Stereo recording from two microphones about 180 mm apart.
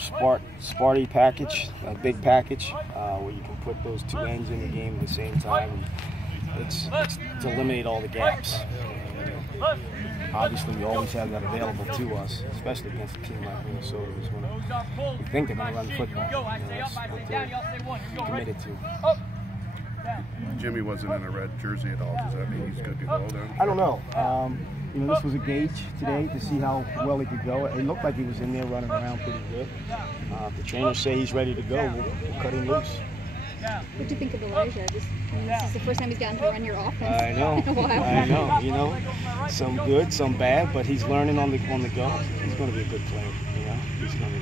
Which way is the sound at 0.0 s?
5° right (ahead or behind).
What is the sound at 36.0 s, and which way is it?
Speech, 45° right (ahead or behind).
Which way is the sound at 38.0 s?
Centre (ahead or behind).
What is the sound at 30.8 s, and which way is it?
Speech, 5° right (ahead or behind).